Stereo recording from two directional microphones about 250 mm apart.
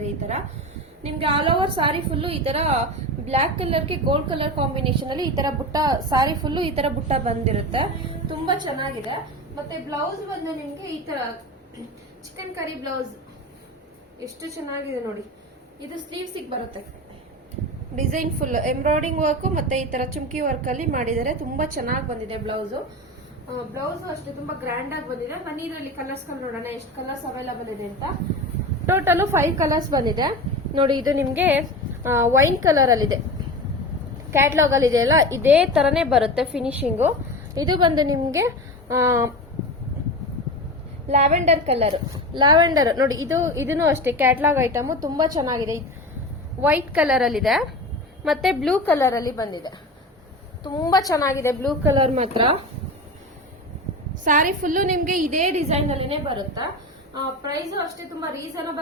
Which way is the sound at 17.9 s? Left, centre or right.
Right.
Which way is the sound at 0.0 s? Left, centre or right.
Right.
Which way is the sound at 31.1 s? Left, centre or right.
Centre.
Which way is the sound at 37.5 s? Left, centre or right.
Centre.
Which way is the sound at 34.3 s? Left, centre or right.
Centre.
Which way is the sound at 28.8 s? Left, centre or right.
Centre.